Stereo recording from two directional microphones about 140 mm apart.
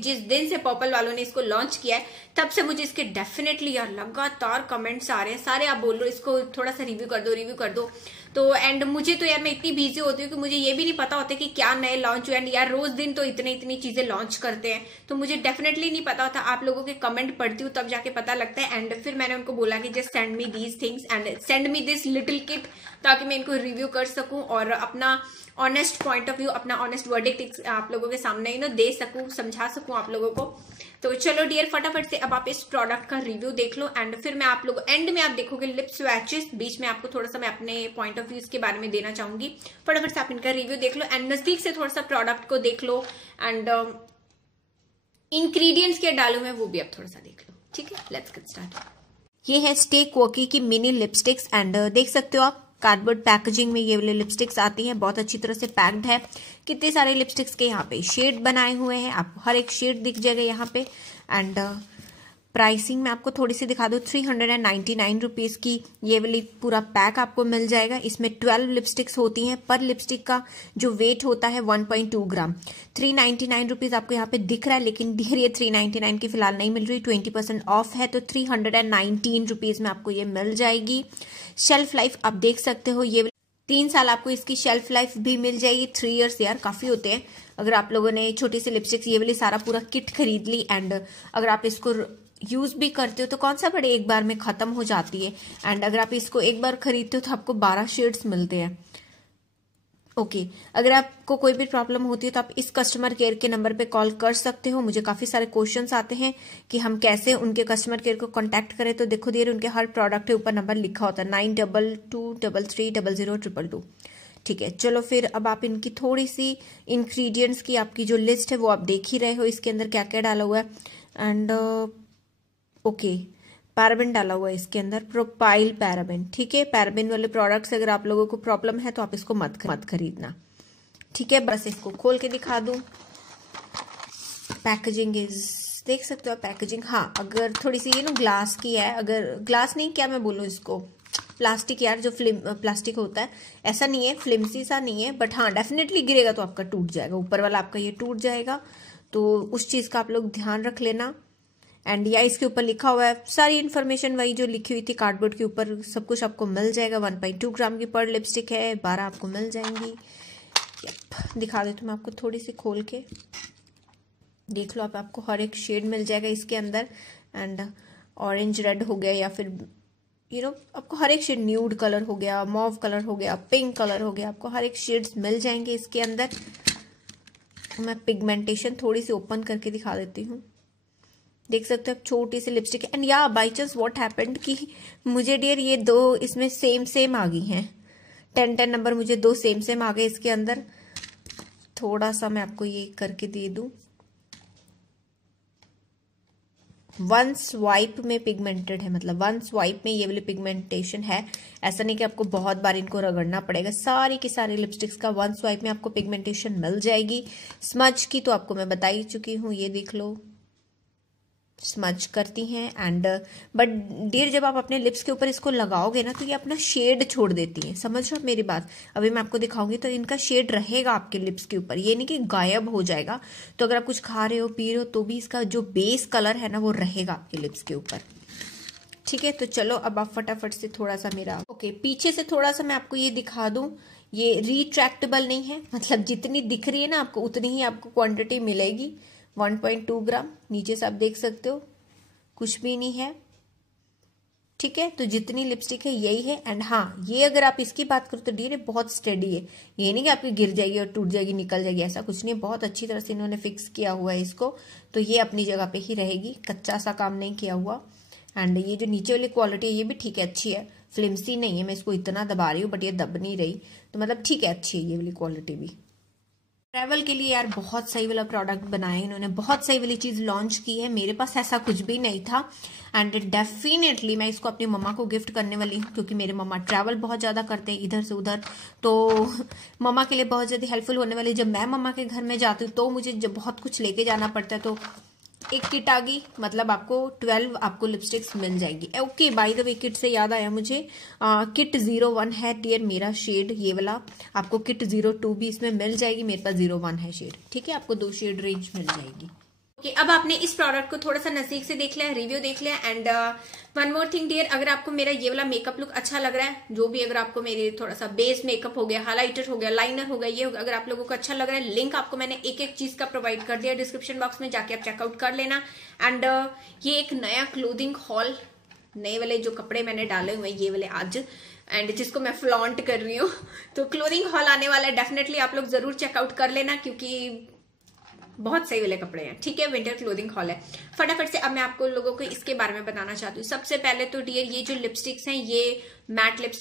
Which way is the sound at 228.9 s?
20° left (ahead or behind).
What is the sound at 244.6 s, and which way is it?
Speech, 25° left (ahead or behind).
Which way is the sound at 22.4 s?
5° right (ahead or behind).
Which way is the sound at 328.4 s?
10° right (ahead or behind).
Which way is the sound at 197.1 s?
25° left (ahead or behind).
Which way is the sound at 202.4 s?
20° left (ahead or behind).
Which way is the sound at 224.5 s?
15° left (ahead or behind).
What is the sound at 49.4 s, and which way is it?
A woman's voice, 25° left (ahead or behind).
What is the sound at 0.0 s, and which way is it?
A woman's voice, 10° right (ahead or behind).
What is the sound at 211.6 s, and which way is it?
A woman's voice, 25° left (ahead or behind).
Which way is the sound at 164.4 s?
25° left (ahead or behind).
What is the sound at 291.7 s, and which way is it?
A woman's voice, 25° left (ahead or behind).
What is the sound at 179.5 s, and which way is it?
A woman's voice, 20° left (ahead or behind).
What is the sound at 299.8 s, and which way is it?
A woman's voice, 5° right (ahead or behind).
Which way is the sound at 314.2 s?
10° right (ahead or behind).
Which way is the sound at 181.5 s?
20° left (ahead or behind).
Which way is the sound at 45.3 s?
10° right (ahead or behind).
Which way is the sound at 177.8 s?
20° left (ahead or behind).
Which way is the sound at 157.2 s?
20° left (ahead or behind).